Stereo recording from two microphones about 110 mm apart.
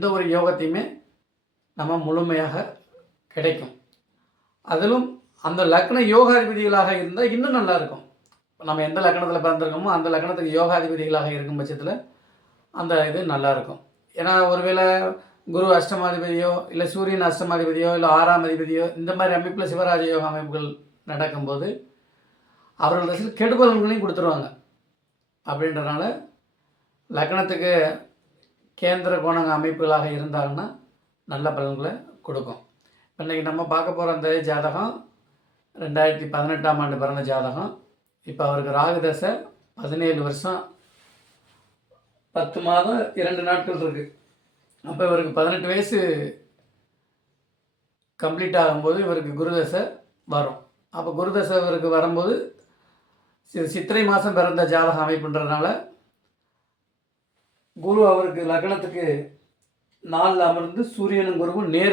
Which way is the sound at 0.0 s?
25° left (ahead or behind).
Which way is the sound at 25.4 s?
30° left (ahead or behind).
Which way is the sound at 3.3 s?
30° left (ahead or behind).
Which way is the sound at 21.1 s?
30° left (ahead or behind).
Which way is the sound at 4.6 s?
35° left (ahead or behind).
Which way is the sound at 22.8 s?
30° left (ahead or behind).